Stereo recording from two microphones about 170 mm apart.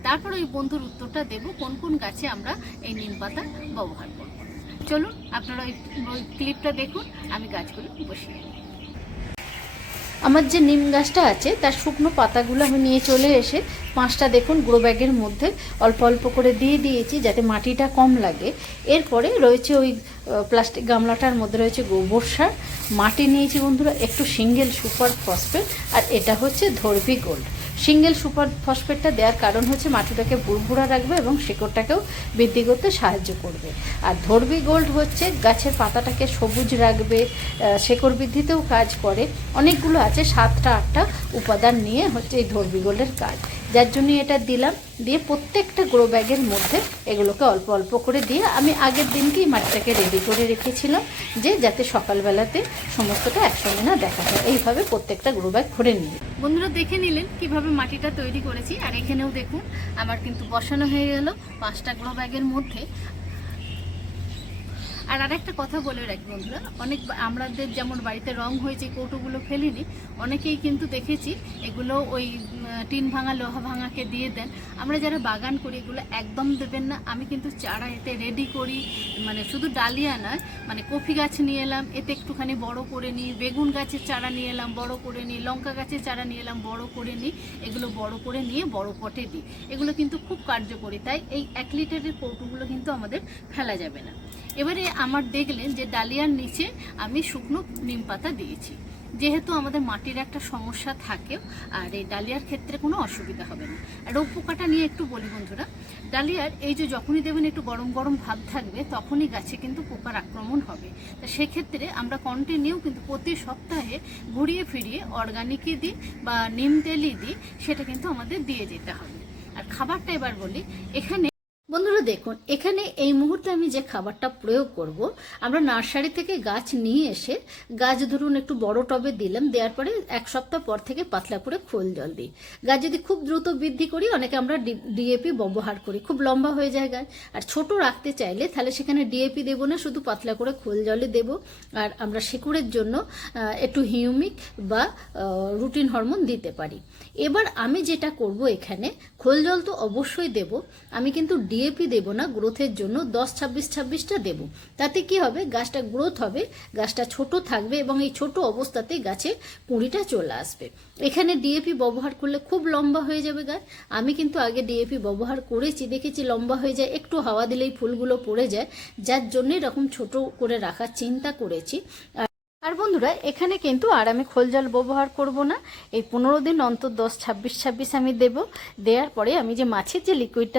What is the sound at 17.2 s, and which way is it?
A woman's voice, centre (ahead or behind).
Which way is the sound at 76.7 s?
10° left (ahead or behind).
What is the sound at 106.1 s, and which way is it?
A woman's voice, 5° left (ahead or behind).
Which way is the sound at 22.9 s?
Centre (ahead or behind).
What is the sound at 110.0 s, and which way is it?
A woman's voice, centre (ahead or behind).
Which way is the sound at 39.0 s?
15° left (ahead or behind).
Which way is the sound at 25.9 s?
Centre (ahead or behind).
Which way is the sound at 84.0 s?
5° left (ahead or behind).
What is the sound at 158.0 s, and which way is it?
A woman's voice, centre (ahead or behind).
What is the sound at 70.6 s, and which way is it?
A woman's voice, 10° left (ahead or behind).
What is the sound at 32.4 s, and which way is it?
A woman's voice, 5° left (ahead or behind).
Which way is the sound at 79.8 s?
5° left (ahead or behind).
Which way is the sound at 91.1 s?
5° left (ahead or behind).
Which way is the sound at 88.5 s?
5° left (ahead or behind).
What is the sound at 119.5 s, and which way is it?
Speech, centre (ahead or behind).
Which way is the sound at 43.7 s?
5° left (ahead or behind).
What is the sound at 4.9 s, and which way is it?
A woman's voice, 10° right (ahead or behind).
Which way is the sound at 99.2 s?
5° left (ahead or behind).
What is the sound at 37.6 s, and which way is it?
Speech, 10° left (ahead or behind).